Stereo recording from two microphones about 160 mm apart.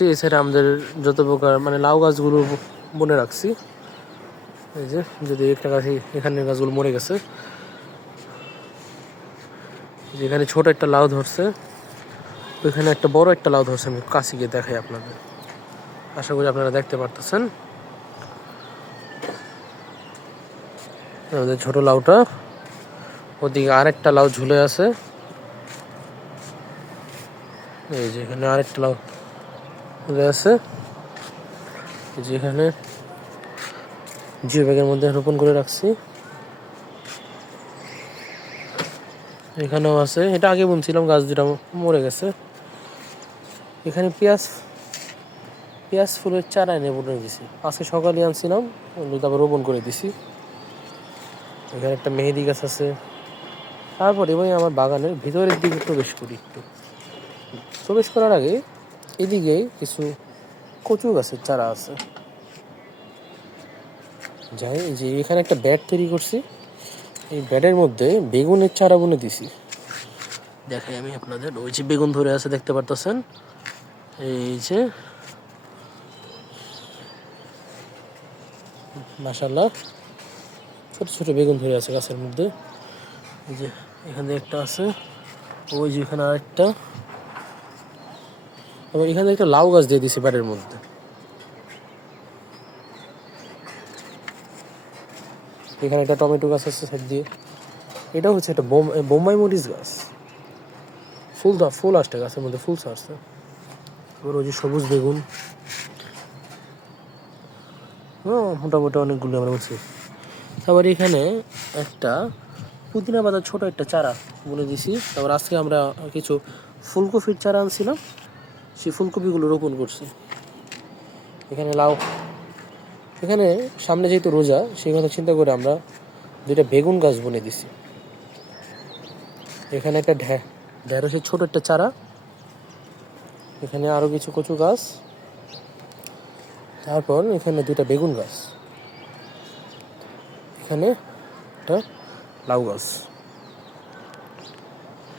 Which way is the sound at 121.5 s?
35° right (ahead or behind).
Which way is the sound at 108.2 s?
20° right (ahead or behind).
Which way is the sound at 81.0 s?
35° right (ahead or behind).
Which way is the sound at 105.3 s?
90° left.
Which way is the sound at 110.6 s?
55° right (ahead or behind).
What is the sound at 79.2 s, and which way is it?
Speech, 40° right (ahead or behind).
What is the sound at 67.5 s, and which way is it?
Speech, 45° right (ahead or behind).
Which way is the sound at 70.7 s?
Centre (ahead or behind).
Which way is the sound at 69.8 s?
90° left.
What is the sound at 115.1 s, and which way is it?
Speech, 35° right (ahead or behind).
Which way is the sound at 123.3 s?
30° right (ahead or behind).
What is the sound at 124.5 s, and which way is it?
A man's voice, 35° right (ahead or behind).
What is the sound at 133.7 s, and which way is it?
Speech, 30° right (ahead or behind).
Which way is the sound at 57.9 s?
20° right (ahead or behind).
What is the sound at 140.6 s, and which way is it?
Speech, 30° right (ahead or behind).